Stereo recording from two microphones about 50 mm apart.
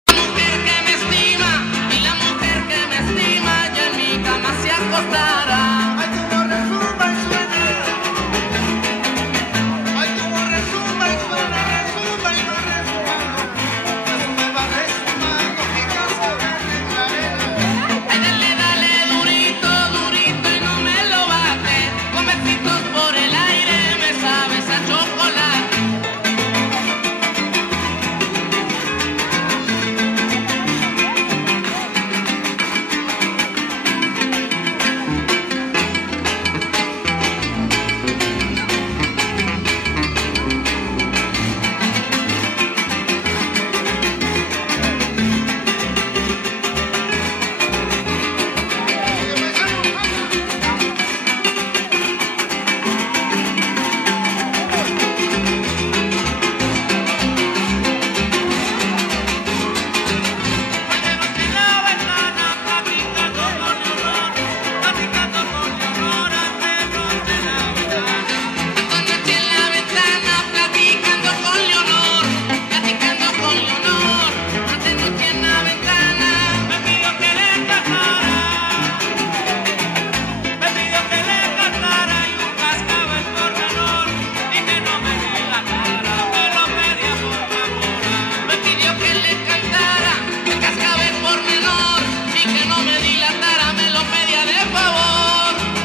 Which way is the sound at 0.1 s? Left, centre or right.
Left.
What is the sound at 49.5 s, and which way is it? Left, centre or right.
Music, left.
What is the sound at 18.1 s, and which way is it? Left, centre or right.
Music, left.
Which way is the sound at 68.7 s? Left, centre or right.
Centre.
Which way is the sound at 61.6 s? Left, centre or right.
Left.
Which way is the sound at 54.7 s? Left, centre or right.
Left.